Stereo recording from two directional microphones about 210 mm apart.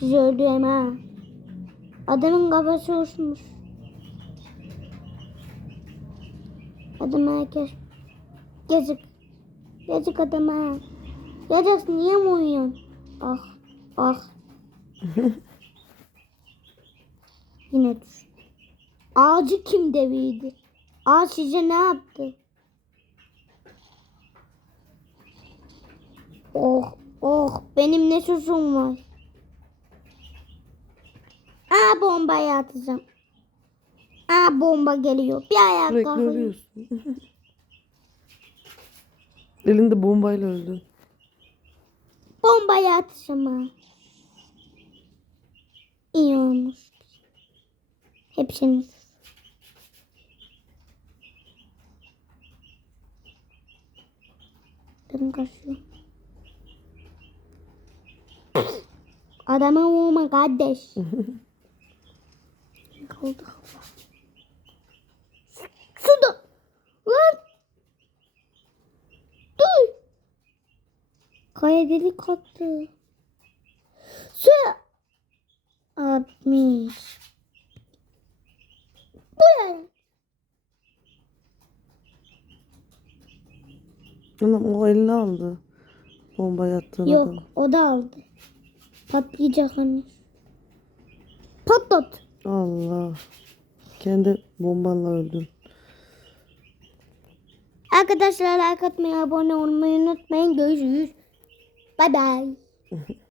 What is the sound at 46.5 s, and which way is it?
Speech, 25° right (ahead or behind).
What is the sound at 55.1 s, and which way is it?
Speech, 20° right (ahead or behind).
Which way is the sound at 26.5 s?
20° right (ahead or behind).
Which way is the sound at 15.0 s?
Centre (ahead or behind).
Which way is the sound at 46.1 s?
25° right (ahead or behind).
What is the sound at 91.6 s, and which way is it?
Speech, 10° right (ahead or behind).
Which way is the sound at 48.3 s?
25° right (ahead or behind).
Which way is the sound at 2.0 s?
20° right (ahead or behind).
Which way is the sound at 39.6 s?
5° right (ahead or behind).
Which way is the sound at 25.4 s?
25° right (ahead or behind).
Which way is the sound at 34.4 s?
20° right (ahead or behind).